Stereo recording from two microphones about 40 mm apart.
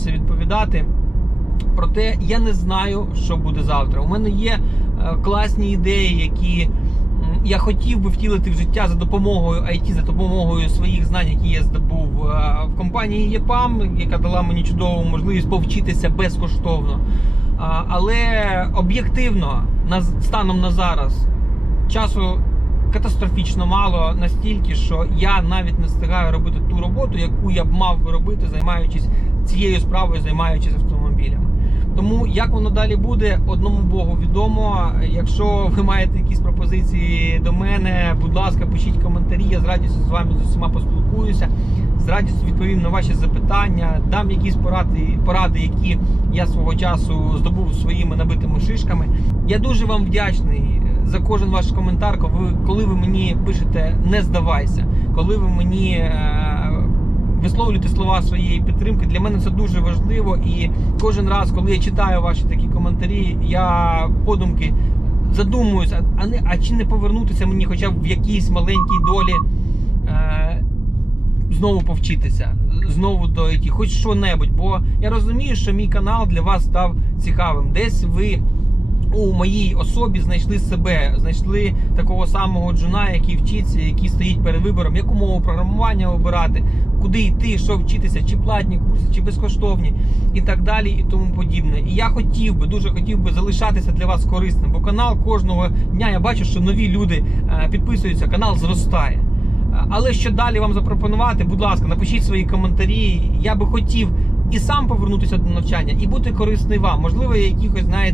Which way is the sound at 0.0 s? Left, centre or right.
Left.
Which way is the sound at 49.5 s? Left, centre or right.
Left.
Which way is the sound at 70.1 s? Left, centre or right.
Left.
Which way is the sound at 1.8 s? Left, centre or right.
Left.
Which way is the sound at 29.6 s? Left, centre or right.
Left.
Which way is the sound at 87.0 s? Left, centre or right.
Left.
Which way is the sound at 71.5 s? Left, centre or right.
Left.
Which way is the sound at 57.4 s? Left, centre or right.
Left.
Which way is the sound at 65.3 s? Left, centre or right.
Left.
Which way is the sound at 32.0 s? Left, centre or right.
Left.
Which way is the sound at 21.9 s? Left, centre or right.
Left.